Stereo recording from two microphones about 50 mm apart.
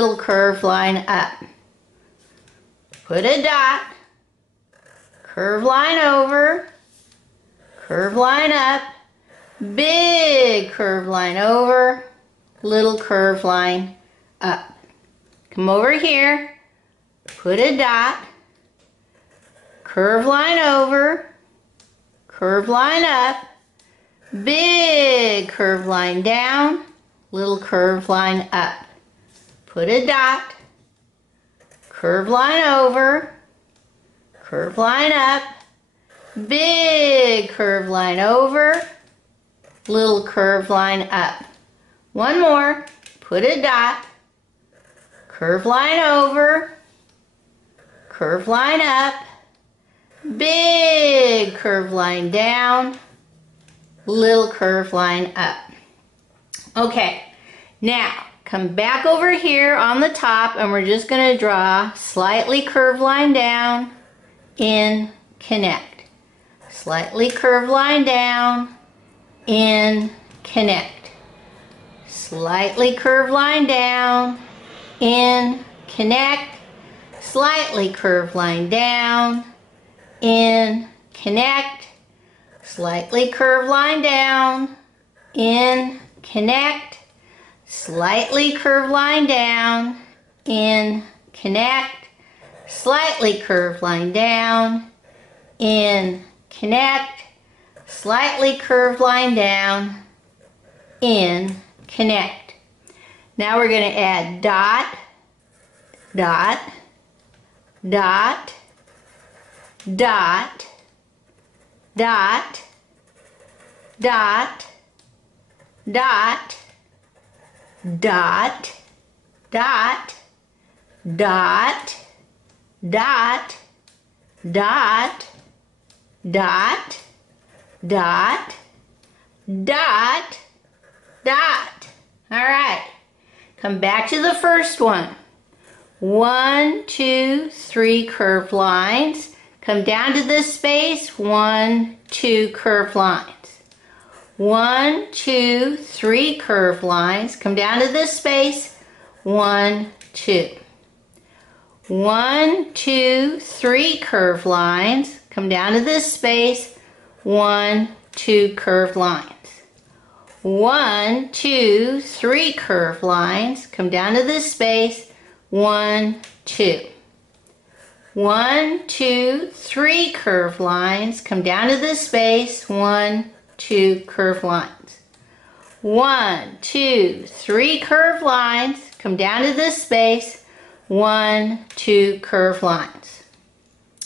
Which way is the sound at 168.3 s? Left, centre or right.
Centre.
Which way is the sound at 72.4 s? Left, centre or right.
Left.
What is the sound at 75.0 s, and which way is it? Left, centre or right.
A woman's voice, left.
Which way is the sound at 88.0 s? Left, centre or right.
Left.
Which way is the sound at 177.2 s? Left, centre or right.
Left.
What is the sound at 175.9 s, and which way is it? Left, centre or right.
Speech, left.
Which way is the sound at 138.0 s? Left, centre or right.
Centre.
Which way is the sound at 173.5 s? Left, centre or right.
Left.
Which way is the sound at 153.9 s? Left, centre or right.
Centre.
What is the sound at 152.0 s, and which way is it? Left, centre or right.
Speech, left.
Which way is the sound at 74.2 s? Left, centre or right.
Centre.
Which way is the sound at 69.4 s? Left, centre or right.
Left.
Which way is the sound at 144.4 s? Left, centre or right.
Centre.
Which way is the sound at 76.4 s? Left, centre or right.
Centre.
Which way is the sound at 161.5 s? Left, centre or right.
Centre.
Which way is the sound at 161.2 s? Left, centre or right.
Left.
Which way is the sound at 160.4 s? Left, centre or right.
Centre.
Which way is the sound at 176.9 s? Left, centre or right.
Centre.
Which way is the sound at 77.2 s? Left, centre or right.
Left.